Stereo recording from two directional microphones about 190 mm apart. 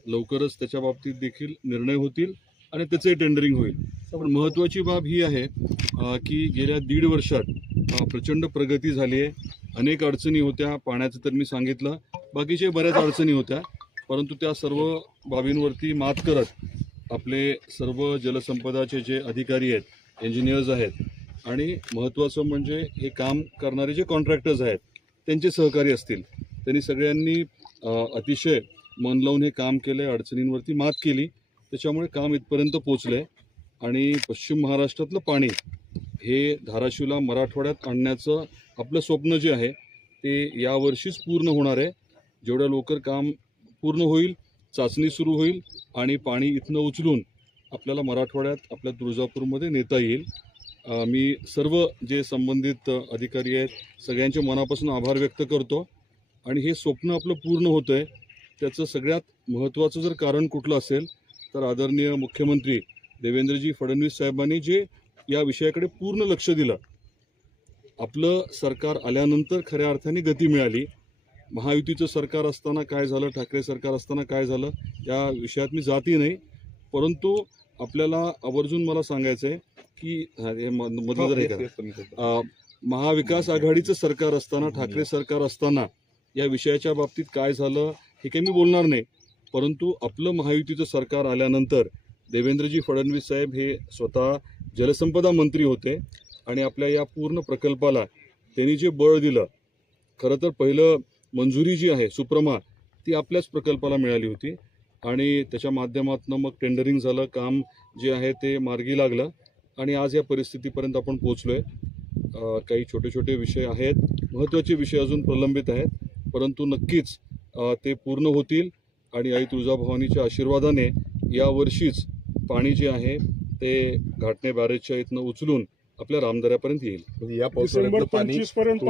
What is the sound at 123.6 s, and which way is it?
Speech, 30° right (ahead or behind).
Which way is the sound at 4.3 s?
25° right (ahead or behind).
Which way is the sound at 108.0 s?
30° right (ahead or behind).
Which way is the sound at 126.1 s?
35° right (ahead or behind).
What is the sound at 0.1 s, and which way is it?
Speech, 30° right (ahead or behind).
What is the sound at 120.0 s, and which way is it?
Speech, 30° right (ahead or behind).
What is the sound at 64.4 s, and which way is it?
Speech, 25° right (ahead or behind).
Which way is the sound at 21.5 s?
25° right (ahead or behind).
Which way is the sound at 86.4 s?
25° right (ahead or behind).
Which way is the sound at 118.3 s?
35° right (ahead or behind).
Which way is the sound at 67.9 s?
25° right (ahead or behind).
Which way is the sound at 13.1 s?
25° right (ahead or behind).